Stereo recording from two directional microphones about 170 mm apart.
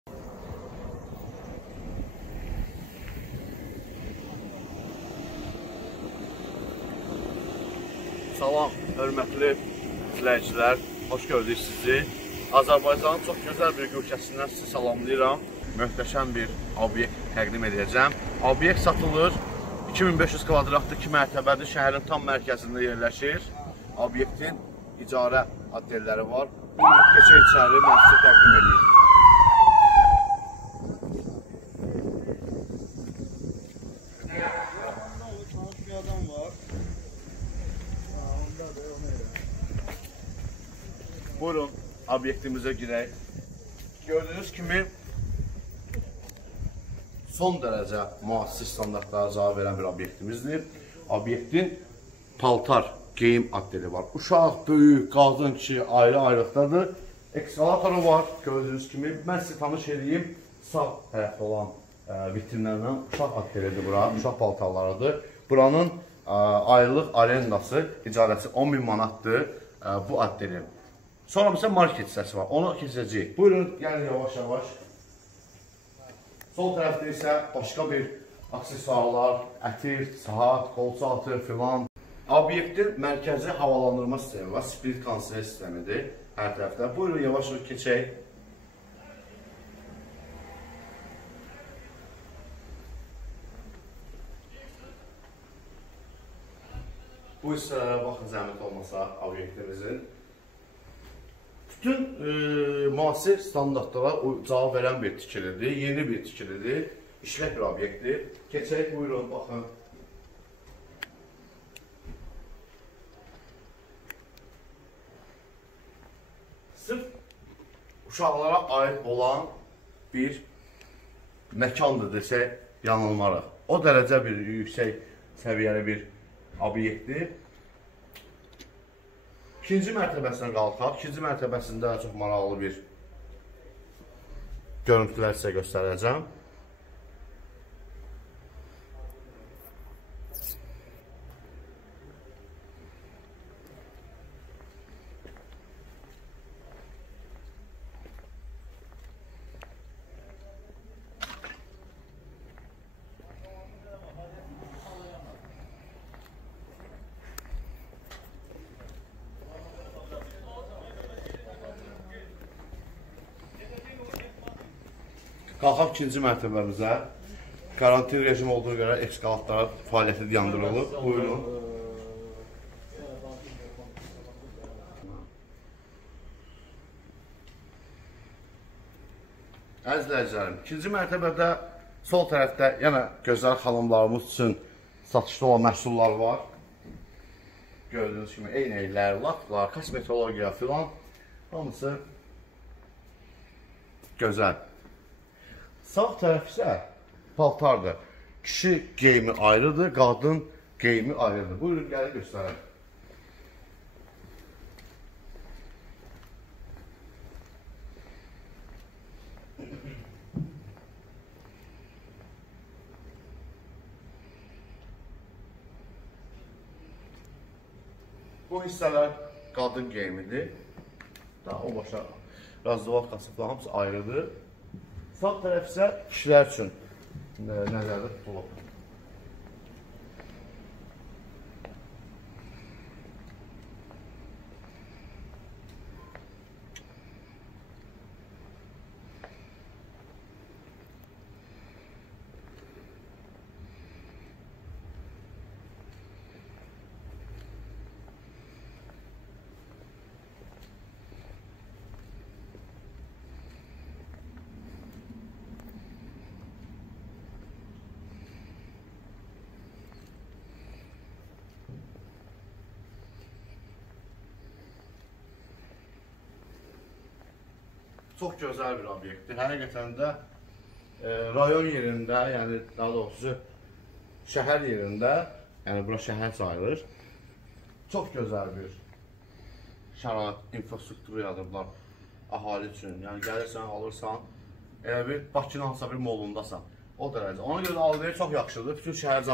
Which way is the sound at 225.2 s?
15° left (ahead or behind).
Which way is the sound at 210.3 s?
10° left (ahead or behind).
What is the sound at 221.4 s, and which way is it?
Speech, 10° right (ahead or behind).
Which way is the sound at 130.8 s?
10° left (ahead or behind).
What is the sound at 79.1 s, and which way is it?
Speech, 20° left (ahead or behind).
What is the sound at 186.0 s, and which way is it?
Speech, 45° right (ahead or behind).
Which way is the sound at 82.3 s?
Centre (ahead or behind).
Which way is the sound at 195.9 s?
20° left (ahead or behind).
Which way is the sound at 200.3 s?
10° right (ahead or behind).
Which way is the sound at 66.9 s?
10° left (ahead or behind).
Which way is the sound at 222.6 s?
10° left (ahead or behind).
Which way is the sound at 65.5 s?
45° left (ahead or behind).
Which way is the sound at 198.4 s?
20° right (ahead or behind).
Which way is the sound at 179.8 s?
5° left (ahead or behind).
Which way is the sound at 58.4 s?
15° left (ahead or behind).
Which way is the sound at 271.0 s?
25° left (ahead or behind).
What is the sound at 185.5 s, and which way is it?
Speech, 30° right (ahead or behind).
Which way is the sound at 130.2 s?
Centre (ahead or behind).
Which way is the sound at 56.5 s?
15° right (ahead or behind).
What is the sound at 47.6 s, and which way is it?
Speech, 25° right (ahead or behind).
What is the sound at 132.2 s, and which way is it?
Speech, 45° left (ahead or behind).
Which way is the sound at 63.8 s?
15° left (ahead or behind).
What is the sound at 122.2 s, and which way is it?
Speech, 15° right (ahead or behind).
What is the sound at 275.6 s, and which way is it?
Speech, 45° left (ahead or behind).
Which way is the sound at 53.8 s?
20° right (ahead or behind).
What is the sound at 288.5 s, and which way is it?
Speech, 20° right (ahead or behind).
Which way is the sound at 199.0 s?
45° right (ahead or behind).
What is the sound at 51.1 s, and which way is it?
Speech, 5° left (ahead or behind).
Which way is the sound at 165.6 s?
35° right (ahead or behind).